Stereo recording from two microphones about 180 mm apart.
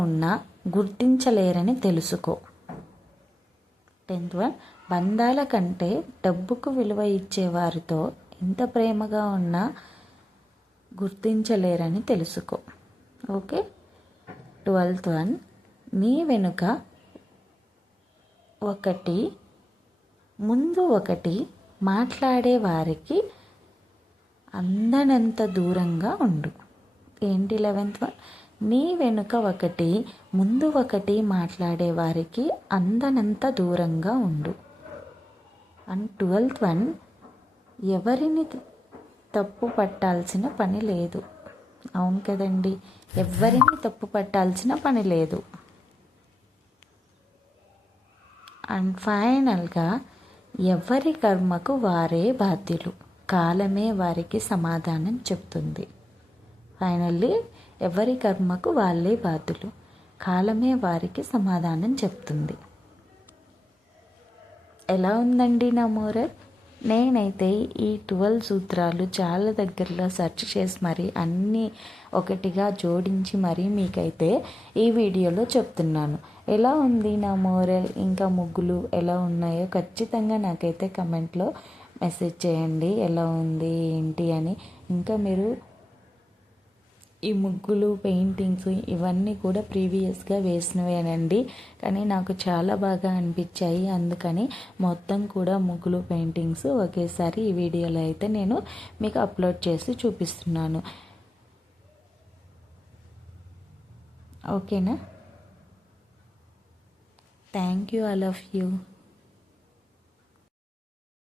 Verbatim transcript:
ఉన్నా గుర్తించలేరని తెలుసుకో. Tenth one, బంధాల కంటే డబ్బుకు విలువ ఇచ్చే వారితో ఎంత ప్రేమగా ఉన్నా గుర్తించలేరని తెలుసుకో. ఓకే. ట్వెల్త్ వన్, నీ వెనుక ఒకటి ముందు ఒకటి మాట్లాడే వారికి అందనంత దూరంగా ఉండు. ఏంటి లెవెన్త్ వన్, నీ వెనుక ఒకటి ముందు ఒకటి మాట్లాడే వారికి అందనంత దూరంగా ఉండు. అండ్ ట్వెల్త్ వన్, ఎవరిని తప్పు పట్టాల్సిన పని లేదు. అవును కదండి, ఎవరిని తప్పు పట్టాల్సిన పని లేదు. అండ్ ఫైనల్గా, ఎవరి కర్మకు వారే బాధ్యులు, కాలమే వారికి సమాధానం చెప్తుంది. ఫైనల్లీ ఎవరి కర్మకు వాళ్ళే బాధ్యులు, కాలమే వారికి సమాధానం చెప్తుంది. ఎలా ఉందండి నా మోరల్? నేనైతే ఈ ట్వెల్వ్ సూత్రాలు చాలా దగ్గరలో సెర్చ్ చేసి మరీ అన్నీ ఒకటిగా జోడించి మరీ మీకైతే ఈ వీడియోలో చెప్తున్నాను. ఎలా ఉంది నా మోరల్, ఇంకా ముగ్గులు ఎలా ఉన్నాయో ఖచ్చితంగా నాకైతే కమెంట్లో మెసేజ్ చేయండి. ఎలా ఉంది ఏంటి అని. ఇంకా మీరు ఈ ముగ్గులు పెయింటింగ్స్ ఇవన్నీ కూడా ప్రీవియస్గా వేసినవేనండి, కానీ నాకు చాలా బాగా అనిపించాయి. అందుకని మొత్తం కూడా ముగ్గులు పెయింటింగ్స్ ఒకేసారి ఈ వీడియోలో అయితే నేను మీకు అప్లోడ్ చేసి చూపిస్తున్నాను. ఓకేనా? Thank you all of you.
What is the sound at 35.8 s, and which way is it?
A woman's voice, 5° right (ahead or behind).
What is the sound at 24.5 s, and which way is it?
A woman's voice, 5° right (ahead or behind).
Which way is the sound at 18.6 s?
5° right (ahead or behind).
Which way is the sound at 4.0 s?
5° right (ahead or behind).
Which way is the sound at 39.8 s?
5° right (ahead or behind).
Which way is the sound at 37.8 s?
5° right (ahead or behind).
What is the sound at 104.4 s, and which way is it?
Speech, centre (ahead or behind).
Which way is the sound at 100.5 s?
Centre (ahead or behind).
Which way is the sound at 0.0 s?
5° right (ahead or behind).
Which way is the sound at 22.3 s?
5° right (ahead or behind).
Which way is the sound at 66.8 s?
10° left (ahead or behind).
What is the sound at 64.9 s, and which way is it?
A woman's voice, 5° right (ahead or behind).